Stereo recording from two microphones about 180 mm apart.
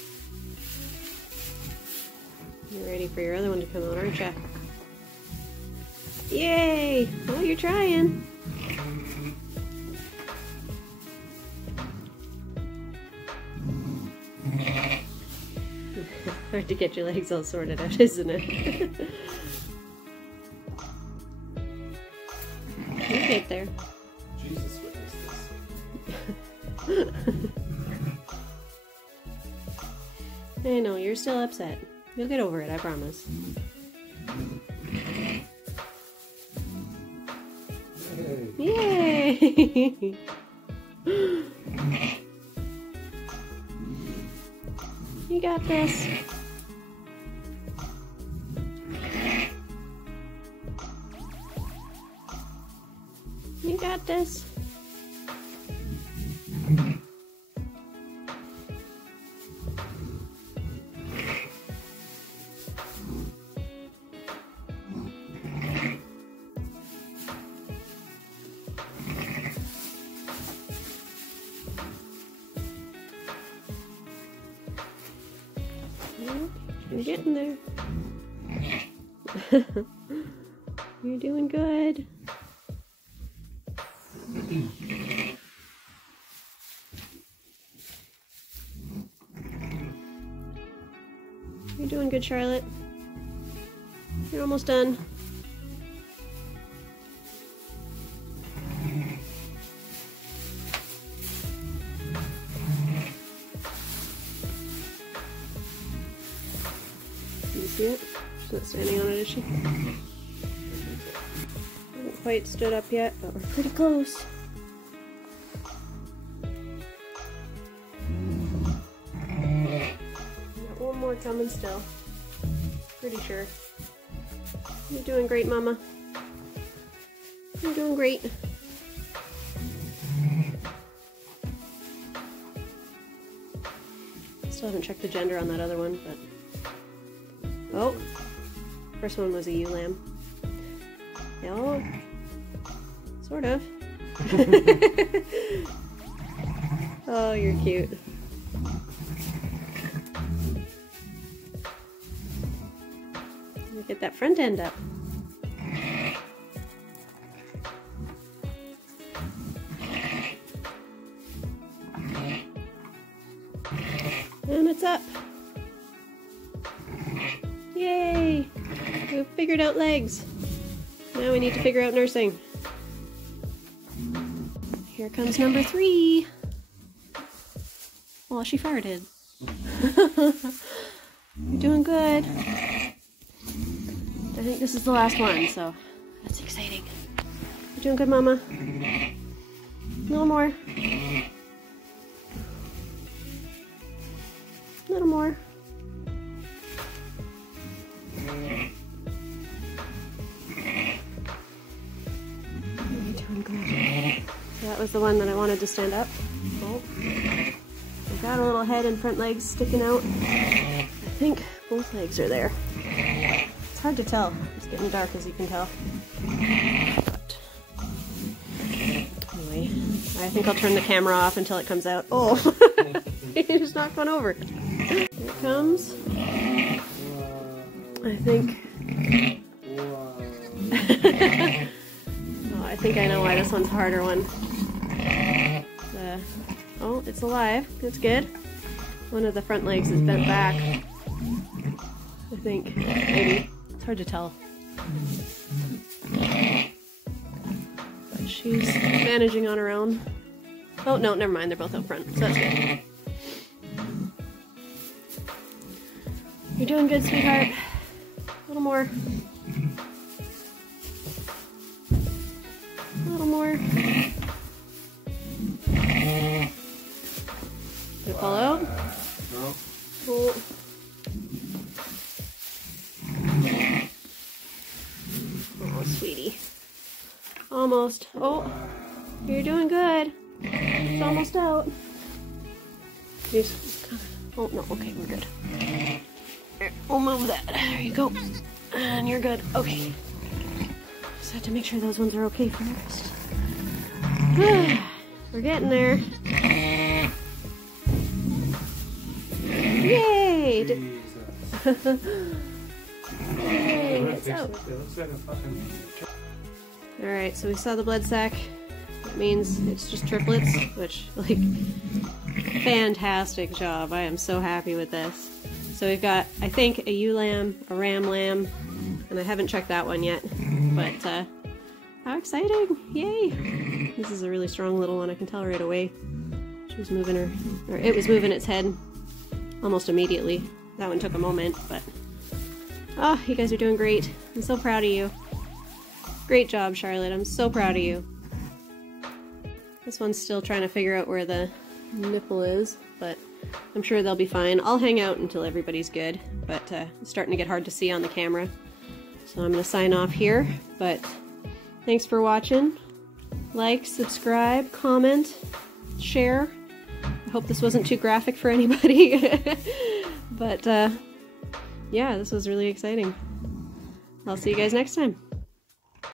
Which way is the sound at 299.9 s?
5° left (ahead or behind).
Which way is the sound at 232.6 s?
5° left (ahead or behind).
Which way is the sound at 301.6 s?
10° right (ahead or behind).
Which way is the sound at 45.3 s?
Centre (ahead or behind).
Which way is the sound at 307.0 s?
Centre (ahead or behind).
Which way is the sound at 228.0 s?
10° left (ahead or behind).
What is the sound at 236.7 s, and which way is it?
Speech, centre (ahead or behind).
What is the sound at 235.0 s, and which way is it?
Dog, 50° left (ahead or behind).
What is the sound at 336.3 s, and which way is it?
Speech, centre (ahead or behind).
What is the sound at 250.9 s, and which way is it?
Speech, centre (ahead or behind).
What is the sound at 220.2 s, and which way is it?
Speech, 5° left (ahead or behind).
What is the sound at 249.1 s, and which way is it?
Speech, centre (ahead or behind).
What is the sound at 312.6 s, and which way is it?
A woman's voice, centre (ahead or behind).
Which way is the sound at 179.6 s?
10° left (ahead or behind).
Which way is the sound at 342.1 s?
20° right (ahead or behind).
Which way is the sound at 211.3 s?
Centre (ahead or behind).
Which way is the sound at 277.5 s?
5° right (ahead or behind).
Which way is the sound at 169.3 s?
Centre (ahead or behind).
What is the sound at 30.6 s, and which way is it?
Speech, centre (ahead or behind).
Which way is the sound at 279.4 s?
5° right (ahead or behind).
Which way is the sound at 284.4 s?
10° right (ahead or behind).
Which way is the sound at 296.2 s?
60° left (ahead or behind).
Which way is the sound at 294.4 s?
5° right (ahead or behind).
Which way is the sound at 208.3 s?
10° left (ahead or behind).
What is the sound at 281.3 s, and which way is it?
Speech, 20° right (ahead or behind).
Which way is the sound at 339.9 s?
Centre (ahead or behind).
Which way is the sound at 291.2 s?
Centre (ahead or behind).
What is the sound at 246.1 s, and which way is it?
Dog, 85° left.